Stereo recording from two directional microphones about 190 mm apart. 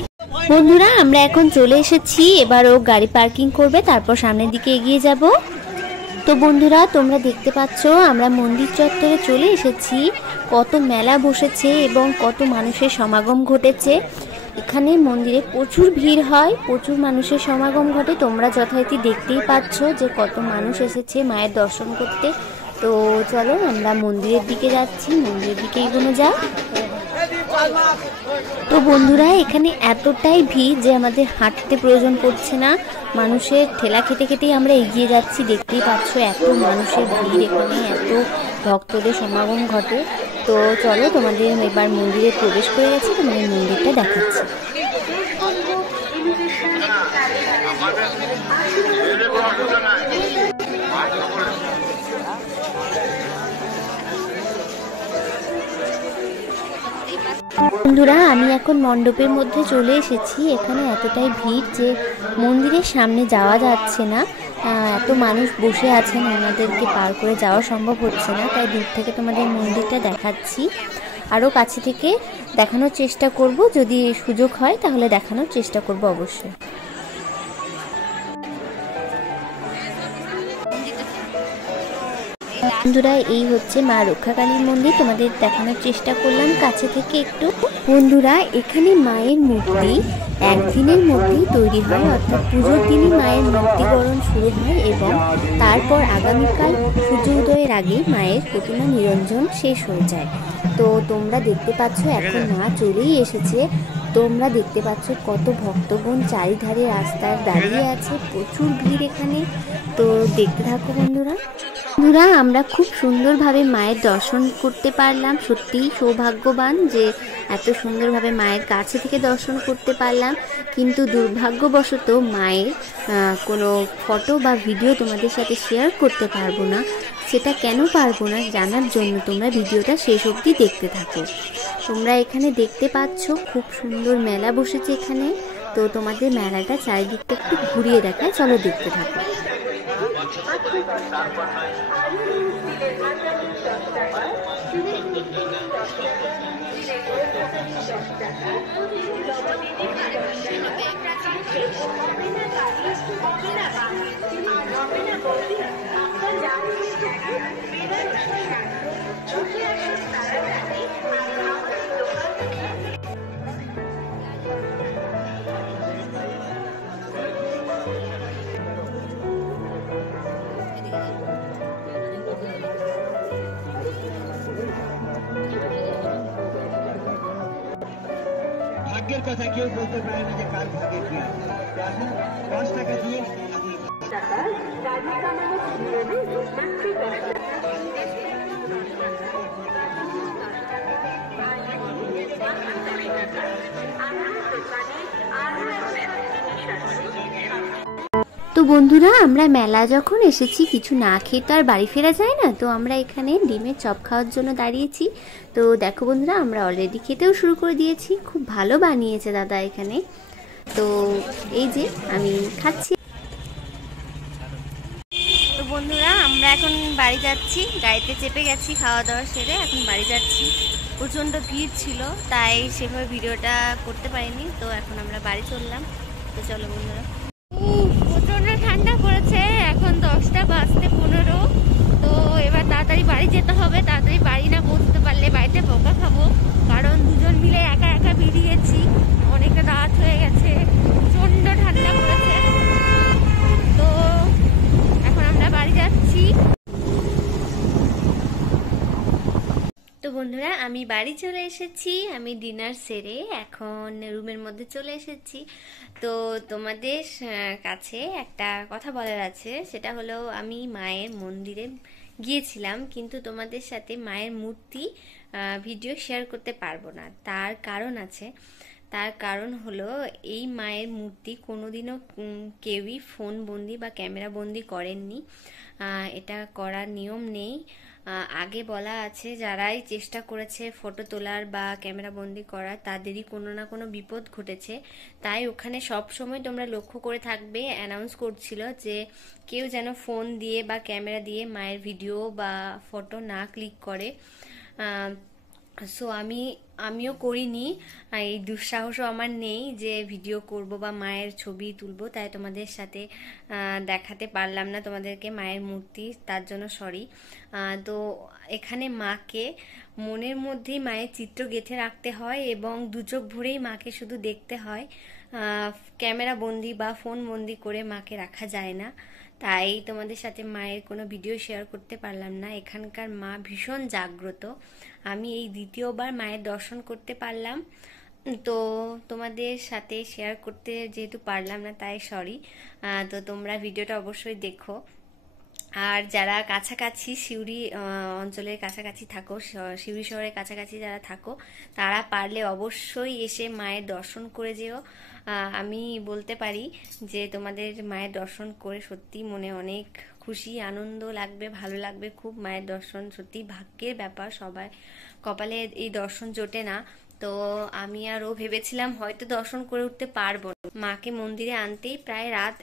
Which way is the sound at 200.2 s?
15° left (ahead or behind).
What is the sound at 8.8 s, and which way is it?
A woman's voice, 35° left (ahead or behind).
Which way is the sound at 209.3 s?
20° left (ahead or behind).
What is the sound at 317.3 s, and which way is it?
A woman's voice, centre (ahead or behind).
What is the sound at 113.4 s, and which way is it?
A woman's voice, 35° left (ahead or behind).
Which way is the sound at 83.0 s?
30° left (ahead or behind).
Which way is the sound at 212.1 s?
15° left (ahead or behind).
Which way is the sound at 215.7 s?
15° left (ahead or behind).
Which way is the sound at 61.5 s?
15° left (ahead or behind).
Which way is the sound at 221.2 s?
5° left (ahead or behind).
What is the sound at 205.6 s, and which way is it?
A woman's voice, 15° left (ahead or behind).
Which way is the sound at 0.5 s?
35° left (ahead or behind).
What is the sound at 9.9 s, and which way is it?
A woman's voice, 25° left (ahead or behind).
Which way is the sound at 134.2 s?
25° left (ahead or behind).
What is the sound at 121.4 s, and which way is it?
A woman's voice, 35° left (ahead or behind).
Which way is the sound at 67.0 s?
20° left (ahead or behind).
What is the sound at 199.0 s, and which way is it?
Speech, 40° left (ahead or behind).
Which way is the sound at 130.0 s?
35° left (ahead or behind).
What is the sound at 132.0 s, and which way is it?
Speech, 20° left (ahead or behind).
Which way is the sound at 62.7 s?
25° left (ahead or behind).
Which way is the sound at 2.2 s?
25° left (ahead or behind).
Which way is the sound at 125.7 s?
35° left (ahead or behind).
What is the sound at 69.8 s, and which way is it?
A woman's voice, 20° left (ahead or behind).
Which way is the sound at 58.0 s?
35° left (ahead or behind).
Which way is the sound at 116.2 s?
35° left (ahead or behind).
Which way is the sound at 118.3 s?
25° left (ahead or behind).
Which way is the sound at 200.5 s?
40° left (ahead or behind).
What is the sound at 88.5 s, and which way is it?
A woman's voice, 25° left (ahead or behind).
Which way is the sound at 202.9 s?
Centre (ahead or behind).